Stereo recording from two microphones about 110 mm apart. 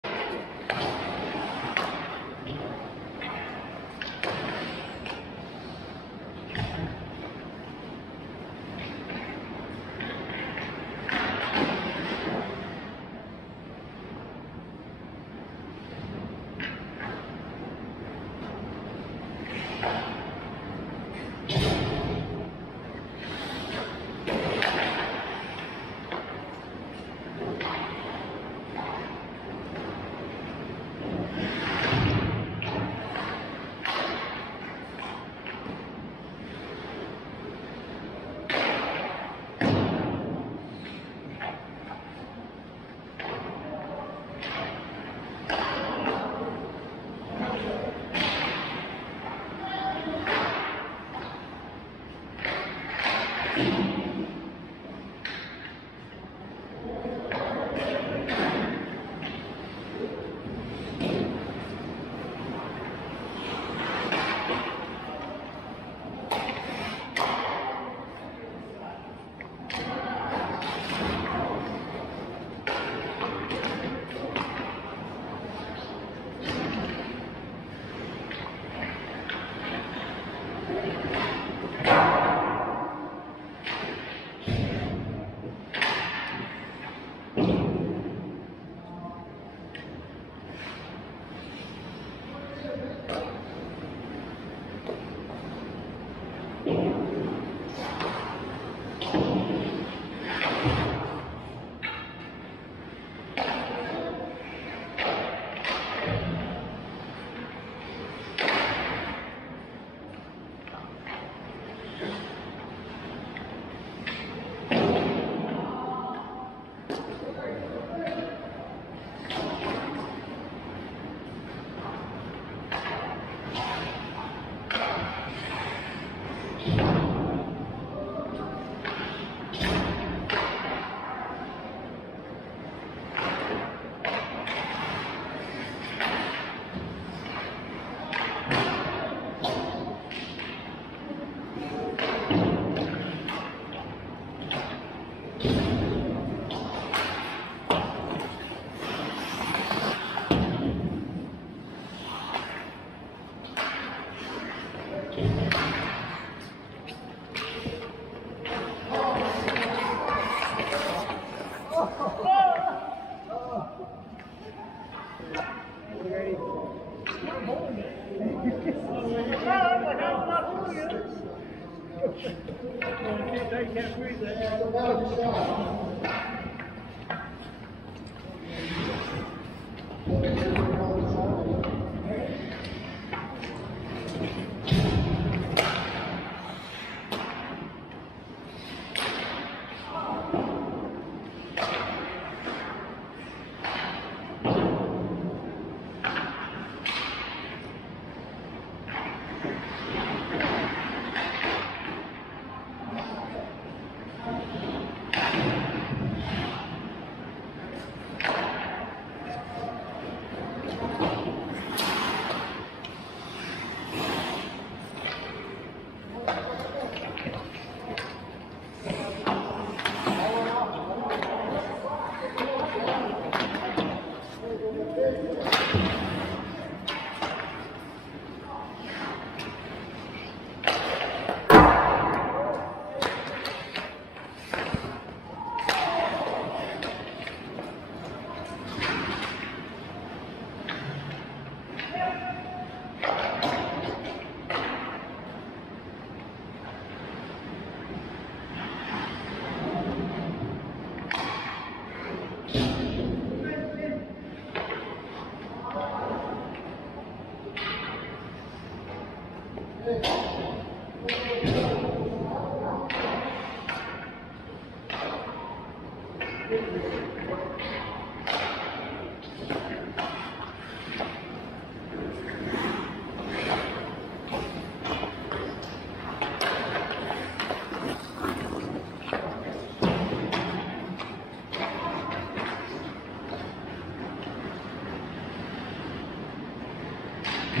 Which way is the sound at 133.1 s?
25° right (ahead or behind).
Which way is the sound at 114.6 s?
25° right (ahead or behind).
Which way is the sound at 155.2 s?
25° right (ahead or behind).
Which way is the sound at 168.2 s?
20° right (ahead or behind).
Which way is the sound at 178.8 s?
25° right (ahead or behind).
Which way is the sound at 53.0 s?
30° right (ahead or behind).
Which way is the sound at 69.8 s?
30° right (ahead or behind).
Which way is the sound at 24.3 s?
20° right (ahead or behind).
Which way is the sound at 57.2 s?
30° right (ahead or behind).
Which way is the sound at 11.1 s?
30° right (ahead or behind).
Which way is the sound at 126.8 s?
25° right (ahead or behind).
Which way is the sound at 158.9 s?
25° right (ahead or behind).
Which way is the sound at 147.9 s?
30° right (ahead or behind).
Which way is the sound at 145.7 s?
25° right (ahead or behind).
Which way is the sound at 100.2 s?
25° right (ahead or behind).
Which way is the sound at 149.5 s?
50° right (ahead or behind).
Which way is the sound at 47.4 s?
30° right (ahead or behind).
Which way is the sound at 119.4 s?
25° right (ahead or behind).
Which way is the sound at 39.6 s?
25° right (ahead or behind).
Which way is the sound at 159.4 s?
5° right (ahead or behind).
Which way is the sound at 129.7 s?
25° right (ahead or behind).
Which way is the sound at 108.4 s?
20° right (ahead or behind).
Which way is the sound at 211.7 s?
60° right (ahead or behind).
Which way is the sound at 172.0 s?
15° right (ahead or behind).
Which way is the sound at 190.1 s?
25° right (ahead or behind).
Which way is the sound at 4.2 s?
30° right (ahead or behind).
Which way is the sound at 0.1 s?
20° right (ahead or behind).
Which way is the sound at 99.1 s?
25° right (ahead or behind).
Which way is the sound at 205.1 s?
20° right (ahead or behind).